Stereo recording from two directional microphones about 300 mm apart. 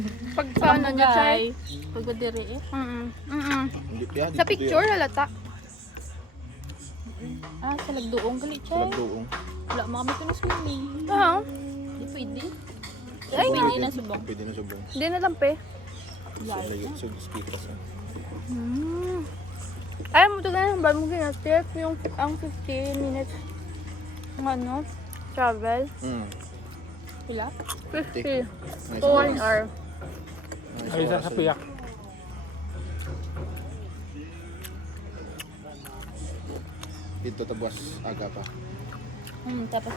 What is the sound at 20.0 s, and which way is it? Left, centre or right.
Speech, centre.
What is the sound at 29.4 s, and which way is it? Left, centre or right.
Speech, centre.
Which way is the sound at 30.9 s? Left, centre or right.
Centre.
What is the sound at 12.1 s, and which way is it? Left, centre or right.
Speech, centre.